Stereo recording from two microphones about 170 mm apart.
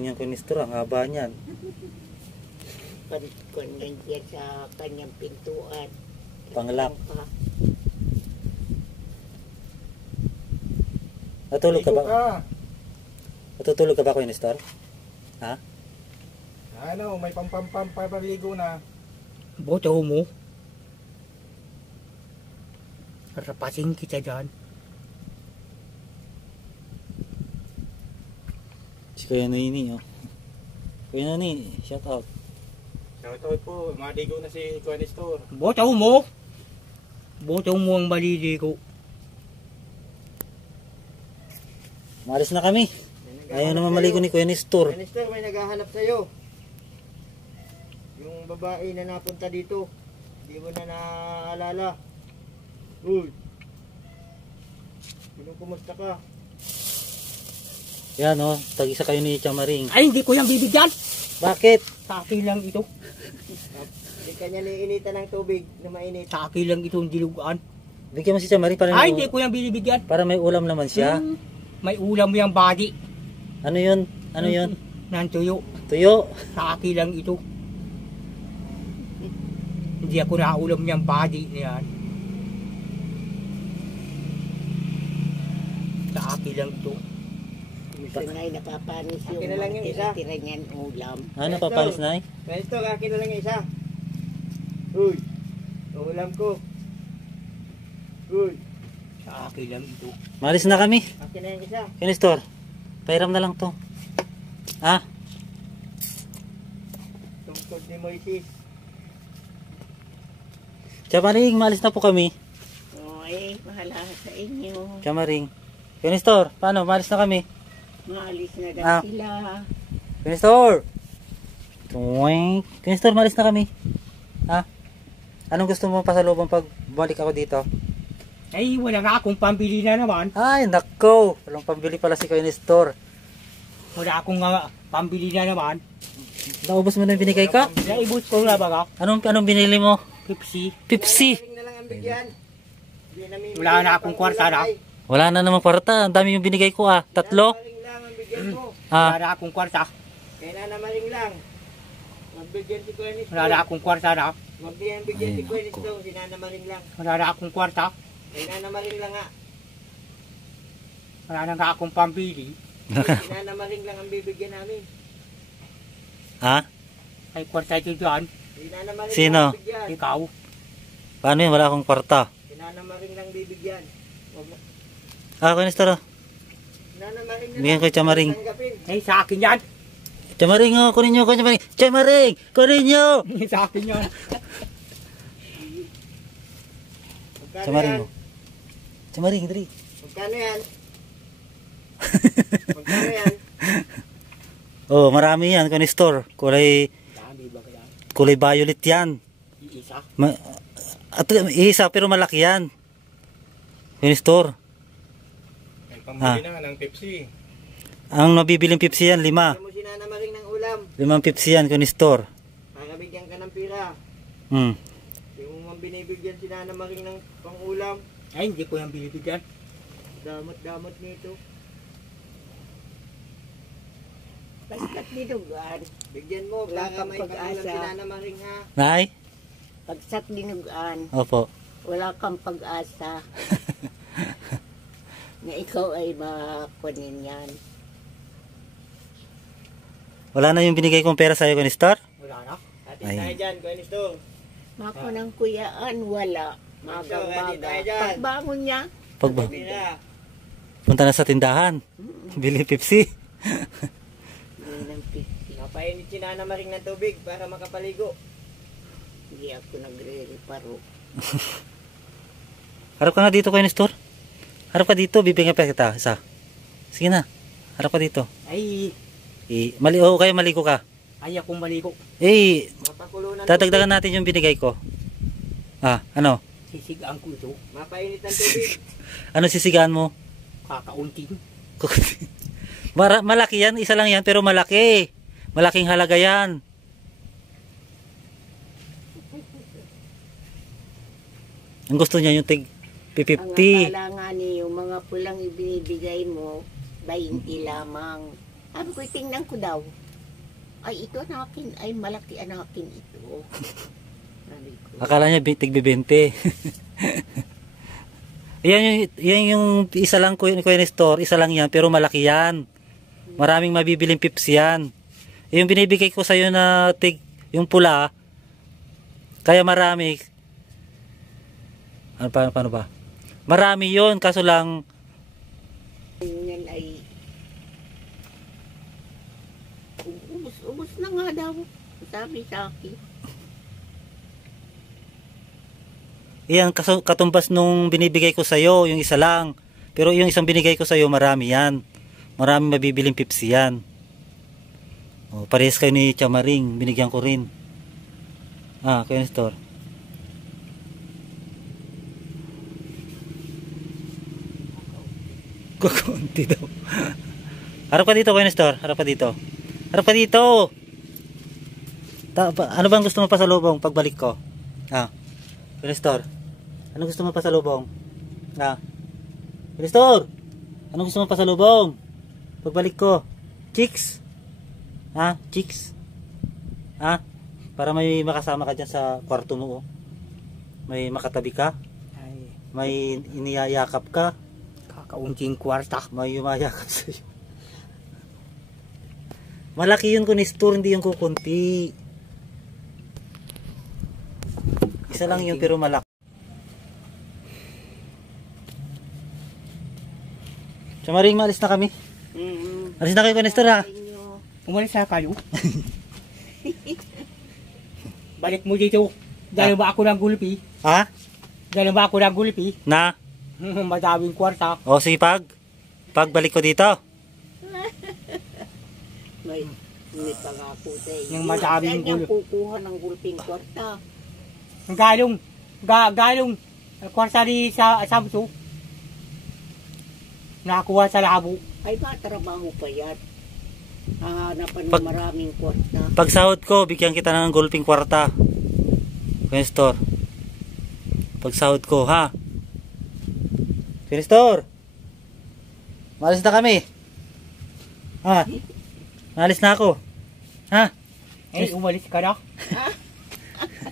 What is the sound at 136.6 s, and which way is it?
Speech, 10° right (ahead or behind).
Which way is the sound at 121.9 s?
10° right (ahead or behind).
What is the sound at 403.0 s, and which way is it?
Speech, 10° left (ahead or behind).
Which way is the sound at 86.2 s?
Centre (ahead or behind).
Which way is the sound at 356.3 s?
15° right (ahead or behind).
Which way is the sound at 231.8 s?
20° left (ahead or behind).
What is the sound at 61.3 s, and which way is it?
Speech, centre (ahead or behind).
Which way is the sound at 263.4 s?
Centre (ahead or behind).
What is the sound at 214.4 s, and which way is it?
Speech, 10° right (ahead or behind).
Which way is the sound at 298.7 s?
20° left (ahead or behind).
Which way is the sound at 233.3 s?
20° right (ahead or behind).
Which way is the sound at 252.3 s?
15° right (ahead or behind).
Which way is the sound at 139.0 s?
5° right (ahead or behind).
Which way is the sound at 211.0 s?
20° right (ahead or behind).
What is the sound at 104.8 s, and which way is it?
Speech, 10° left (ahead or behind).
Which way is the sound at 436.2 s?
10° left (ahead or behind).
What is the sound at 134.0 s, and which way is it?
Speech, 25° left (ahead or behind).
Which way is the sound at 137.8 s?
15° left (ahead or behind).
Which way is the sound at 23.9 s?
Centre (ahead or behind).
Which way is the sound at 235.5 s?
25° left (ahead or behind).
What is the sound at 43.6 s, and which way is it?
Speech, 15° left (ahead or behind).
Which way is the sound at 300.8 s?
20° left (ahead or behind).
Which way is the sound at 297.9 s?
Centre (ahead or behind).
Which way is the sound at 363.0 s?
10° left (ahead or behind).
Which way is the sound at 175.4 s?
Centre (ahead or behind).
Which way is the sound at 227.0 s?
20° left (ahead or behind).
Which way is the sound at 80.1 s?
5° left (ahead or behind).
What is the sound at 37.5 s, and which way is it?
Speech, centre (ahead or behind).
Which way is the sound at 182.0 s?
30° right (ahead or behind).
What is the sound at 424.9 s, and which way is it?
A man's voice, 40° left (ahead or behind).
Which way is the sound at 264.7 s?
10° right (ahead or behind).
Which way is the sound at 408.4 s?
60° left (ahead or behind).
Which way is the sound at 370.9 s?
35° left (ahead or behind).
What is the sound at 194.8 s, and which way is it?
Speech, 15° right (ahead or behind).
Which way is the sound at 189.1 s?
25° right (ahead or behind).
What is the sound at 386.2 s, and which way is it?
Speech, 20° left (ahead or behind).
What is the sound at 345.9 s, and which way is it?
Speech, 25° right (ahead or behind).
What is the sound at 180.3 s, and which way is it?
Speech, 30° right (ahead or behind).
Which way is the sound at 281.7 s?
5° right (ahead or behind).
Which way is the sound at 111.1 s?
15° left (ahead or behind).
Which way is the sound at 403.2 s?
5° right (ahead or behind).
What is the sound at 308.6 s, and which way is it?
Speech, 5° right (ahead or behind).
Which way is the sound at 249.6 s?
75° left (ahead or behind).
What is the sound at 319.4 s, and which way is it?
Speech, 5° right (ahead or behind).